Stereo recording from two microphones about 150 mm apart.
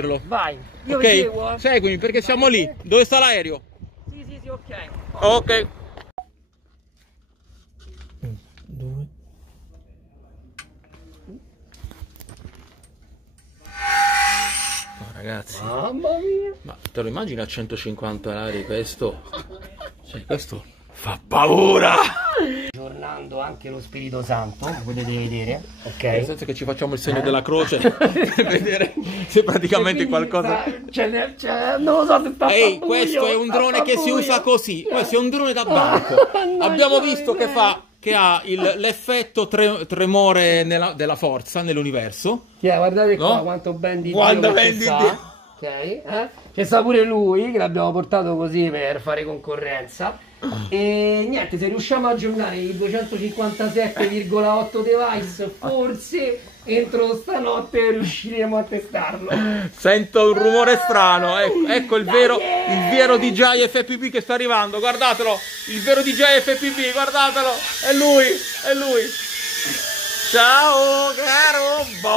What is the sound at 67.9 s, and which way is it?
Speech, 15° left (ahead or behind).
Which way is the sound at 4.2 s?
Centre (ahead or behind).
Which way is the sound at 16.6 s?
Centre (ahead or behind).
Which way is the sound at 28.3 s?
90° left.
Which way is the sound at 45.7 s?
25° right (ahead or behind).